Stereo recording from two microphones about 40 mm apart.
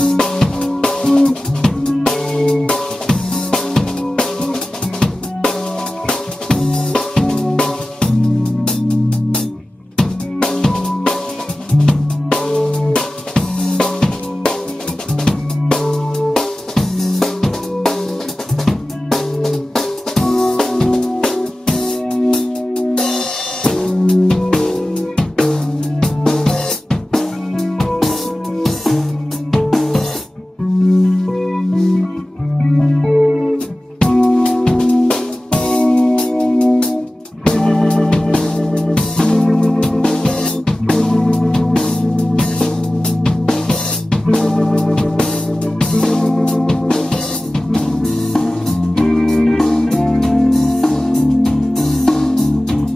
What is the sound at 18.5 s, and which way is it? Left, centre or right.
Music, centre.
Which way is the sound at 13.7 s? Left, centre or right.
Centre.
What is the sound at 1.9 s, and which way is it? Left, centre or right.
Drum, centre.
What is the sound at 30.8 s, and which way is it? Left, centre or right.
Music, centre.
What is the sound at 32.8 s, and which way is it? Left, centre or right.
Music, left.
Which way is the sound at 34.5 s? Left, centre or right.
Centre.